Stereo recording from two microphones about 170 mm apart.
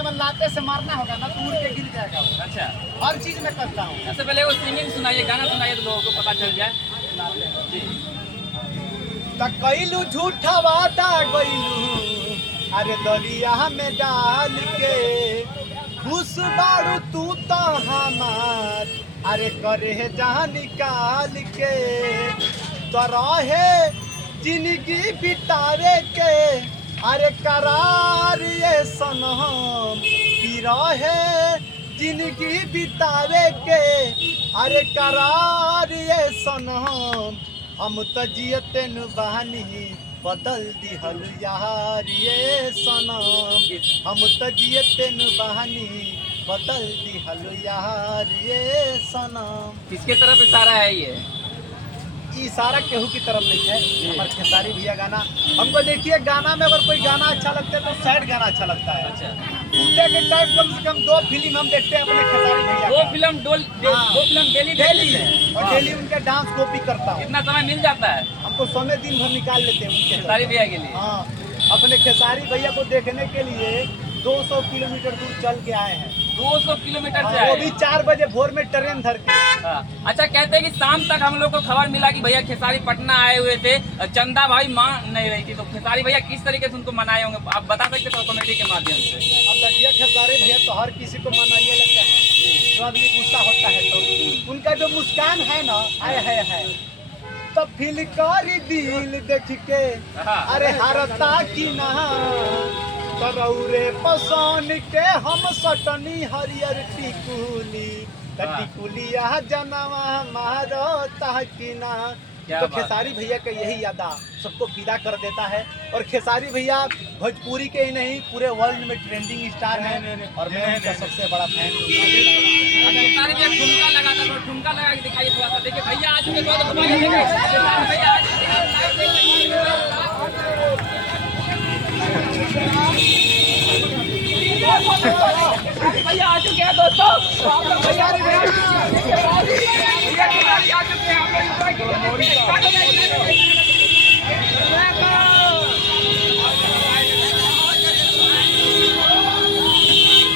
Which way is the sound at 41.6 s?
40° right (ahead or behind).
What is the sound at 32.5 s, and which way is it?
Speech, 40° right (ahead or behind).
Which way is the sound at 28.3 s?
40° right (ahead or behind).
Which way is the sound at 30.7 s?
40° right (ahead or behind).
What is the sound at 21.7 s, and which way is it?
Speech, 40° right (ahead or behind).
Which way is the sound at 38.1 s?
40° right (ahead or behind).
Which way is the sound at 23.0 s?
40° right (ahead or behind).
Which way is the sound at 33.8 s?
40° right (ahead or behind).